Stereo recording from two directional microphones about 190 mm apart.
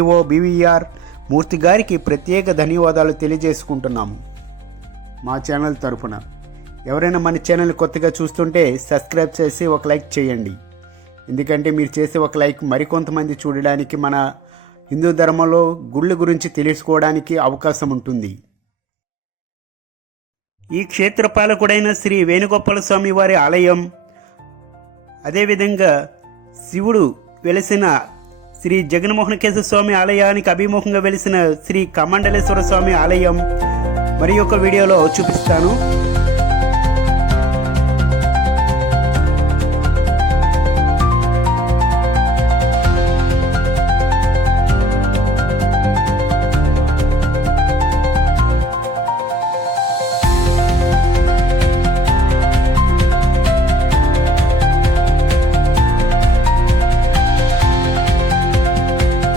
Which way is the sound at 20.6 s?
40° right (ahead or behind).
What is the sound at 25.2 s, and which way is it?
A man's voice, 40° right (ahead or behind).